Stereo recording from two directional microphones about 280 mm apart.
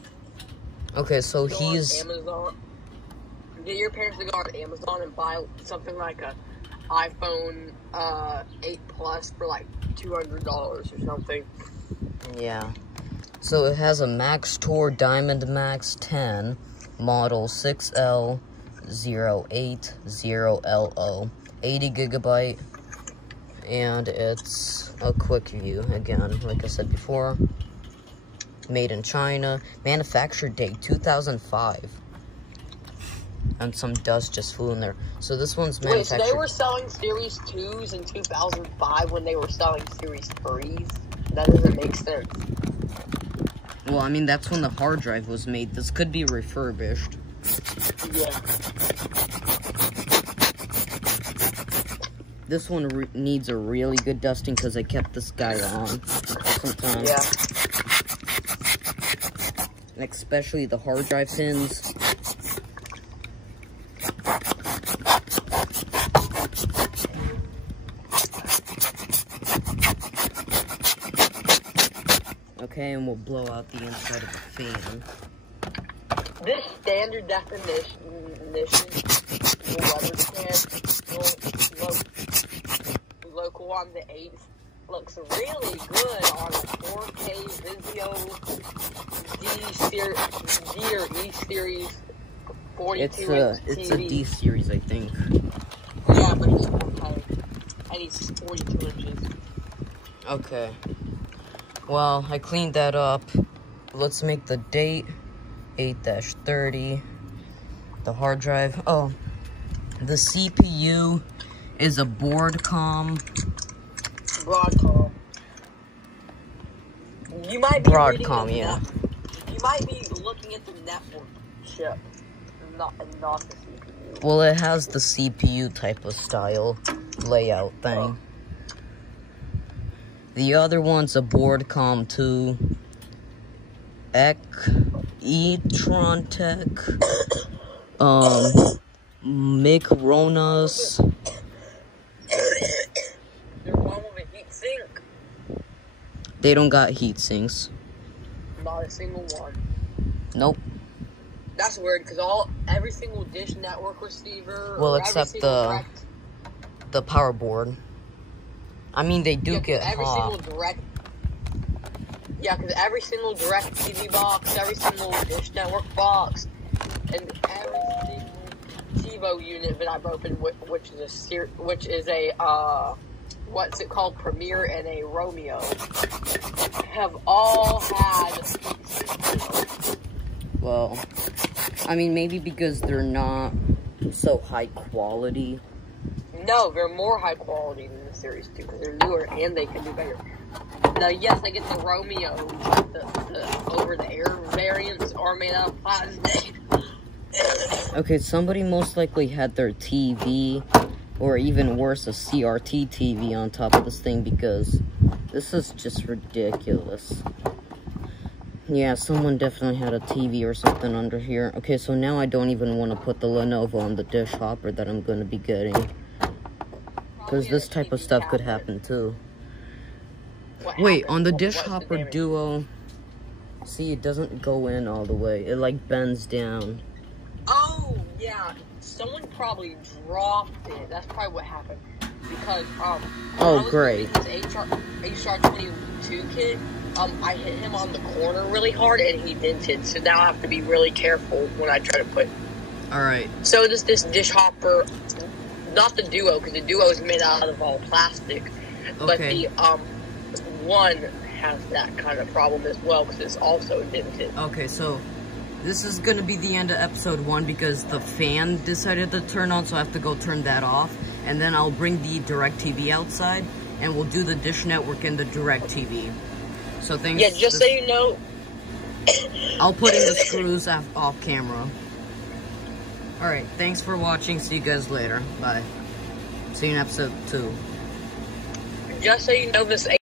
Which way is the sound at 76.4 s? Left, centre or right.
Left.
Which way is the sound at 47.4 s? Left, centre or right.
Centre.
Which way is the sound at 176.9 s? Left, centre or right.
Left.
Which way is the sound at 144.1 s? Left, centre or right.
Centre.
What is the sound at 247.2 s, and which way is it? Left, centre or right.
Speech, left.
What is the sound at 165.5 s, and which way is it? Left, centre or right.
Speech, left.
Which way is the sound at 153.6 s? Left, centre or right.
Centre.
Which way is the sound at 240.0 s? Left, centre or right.
Left.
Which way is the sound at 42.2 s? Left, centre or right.
Centre.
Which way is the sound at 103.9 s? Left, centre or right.
Centre.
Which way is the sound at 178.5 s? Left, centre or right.
Centre.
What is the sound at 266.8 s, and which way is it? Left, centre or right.
Speech, centre.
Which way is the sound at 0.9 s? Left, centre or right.
Centre.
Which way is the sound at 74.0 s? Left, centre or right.
Centre.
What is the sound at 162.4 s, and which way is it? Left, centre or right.
Speech, left.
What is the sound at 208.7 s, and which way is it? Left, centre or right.
Speech, centre.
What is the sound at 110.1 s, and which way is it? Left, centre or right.
Speech, centre.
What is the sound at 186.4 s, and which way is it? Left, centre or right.
Speech, left.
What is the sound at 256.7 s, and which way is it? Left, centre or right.
Speech, centre.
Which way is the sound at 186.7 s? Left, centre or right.
Left.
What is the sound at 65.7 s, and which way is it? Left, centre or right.
Filing, left.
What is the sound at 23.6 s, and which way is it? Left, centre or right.
Speech, centre.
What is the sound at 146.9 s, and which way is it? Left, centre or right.
Speech, centre.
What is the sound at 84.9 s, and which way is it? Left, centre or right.
Rub, centre.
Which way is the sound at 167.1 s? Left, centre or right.
Left.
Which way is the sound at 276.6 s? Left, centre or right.
Centre.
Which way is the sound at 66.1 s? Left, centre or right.
Centre.